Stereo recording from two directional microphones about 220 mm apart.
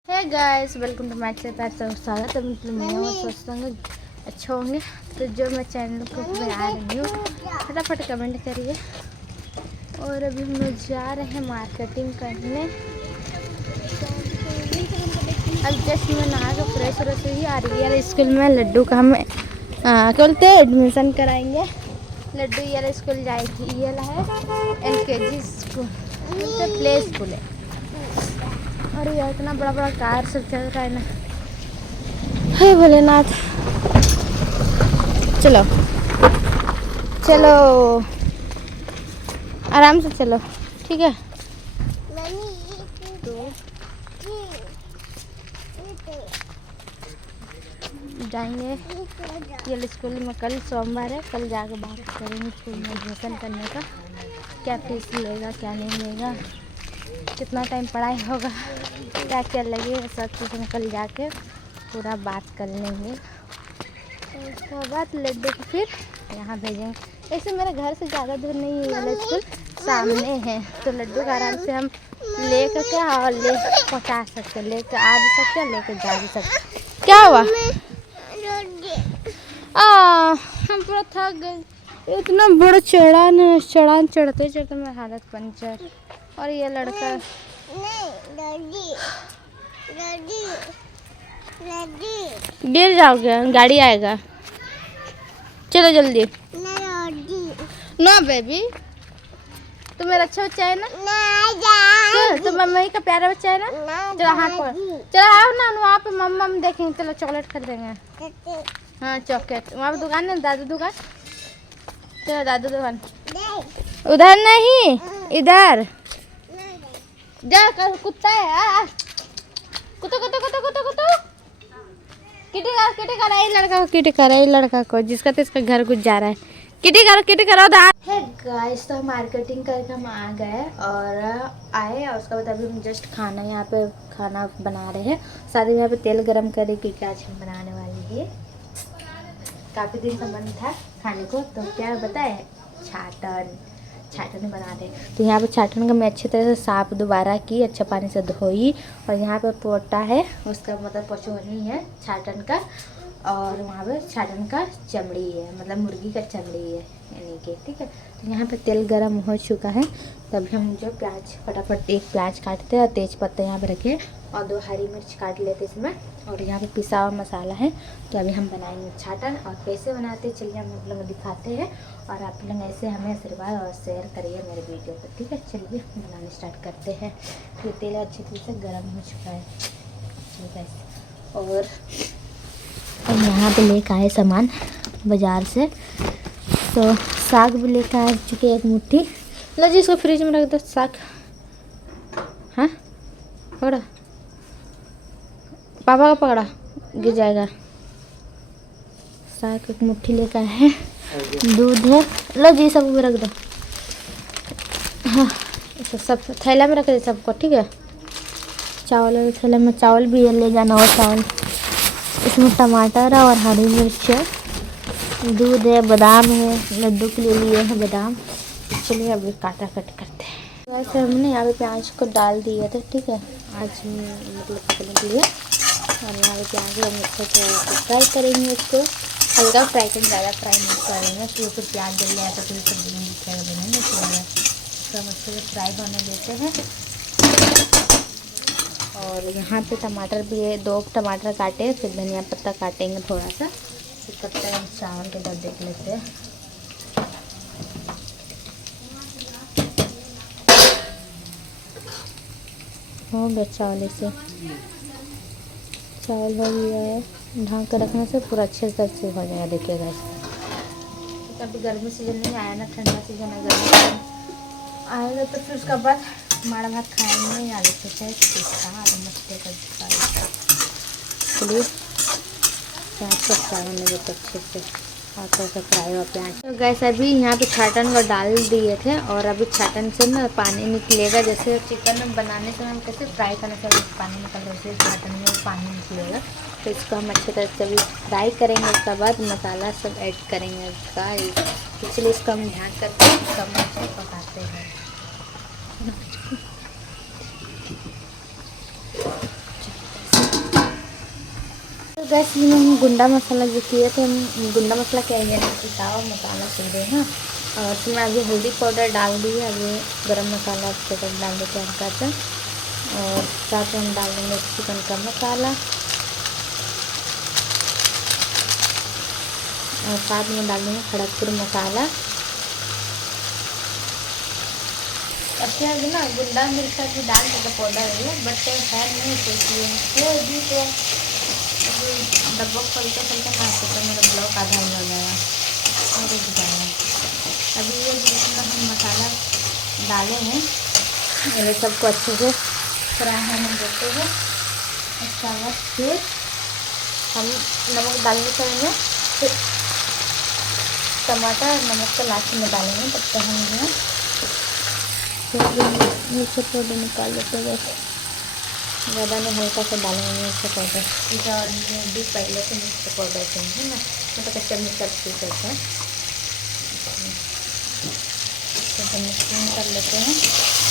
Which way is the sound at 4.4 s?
Centre (ahead or behind).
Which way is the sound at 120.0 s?
5° left (ahead or behind).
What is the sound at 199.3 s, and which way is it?
A woman's voice, 15° right (ahead or behind).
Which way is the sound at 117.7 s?
20° left (ahead or behind).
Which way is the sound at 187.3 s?
10° right (ahead or behind).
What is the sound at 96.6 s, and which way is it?
Child singing, 10° left (ahead or behind).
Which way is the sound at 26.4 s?
15° left (ahead or behind).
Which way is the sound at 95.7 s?
5° right (ahead or behind).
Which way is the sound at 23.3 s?
Centre (ahead or behind).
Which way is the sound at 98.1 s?
40° left (ahead or behind).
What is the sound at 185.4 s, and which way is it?
Speech, centre (ahead or behind).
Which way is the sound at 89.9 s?
25° left (ahead or behind).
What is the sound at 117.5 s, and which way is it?
Speech, 35° left (ahead or behind).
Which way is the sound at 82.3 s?
40° right (ahead or behind).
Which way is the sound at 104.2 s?
10° left (ahead or behind).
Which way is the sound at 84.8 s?
5° left (ahead or behind).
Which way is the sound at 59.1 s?
5° right (ahead or behind).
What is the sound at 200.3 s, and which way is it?
Speech, centre (ahead or behind).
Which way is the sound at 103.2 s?
15° left (ahead or behind).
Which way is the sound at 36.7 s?
Centre (ahead or behind).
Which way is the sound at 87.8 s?
15° left (ahead or behind).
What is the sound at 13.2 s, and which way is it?
Vehicle, 45° left (ahead or behind).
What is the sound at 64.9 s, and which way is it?
Speech, centre (ahead or behind).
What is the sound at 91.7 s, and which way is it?
A child's voice, centre (ahead or behind).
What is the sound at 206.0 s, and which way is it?
Speech, centre (ahead or behind).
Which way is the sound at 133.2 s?
15° right (ahead or behind).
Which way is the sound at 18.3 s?
10° right (ahead or behind).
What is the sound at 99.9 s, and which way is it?
A woman's voice, 10° left (ahead or behind).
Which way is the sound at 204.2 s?
10° right (ahead or behind).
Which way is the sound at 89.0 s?
5° left (ahead or behind).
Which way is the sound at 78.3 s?
5° left (ahead or behind).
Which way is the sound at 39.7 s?
5° right (ahead or behind).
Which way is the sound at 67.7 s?
10° left (ahead or behind).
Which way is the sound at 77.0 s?
Centre (ahead or behind).